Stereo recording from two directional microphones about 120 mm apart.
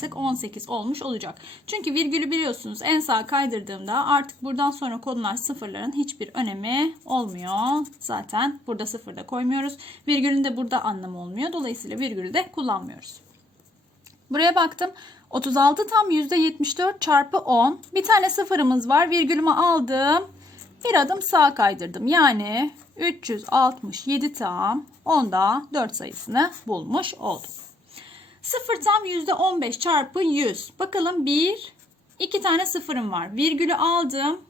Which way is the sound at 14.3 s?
35° right (ahead or behind).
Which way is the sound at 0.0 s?
45° right (ahead or behind).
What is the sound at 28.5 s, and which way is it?
A woman's voice, 50° right (ahead or behind).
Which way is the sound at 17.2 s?
30° right (ahead or behind).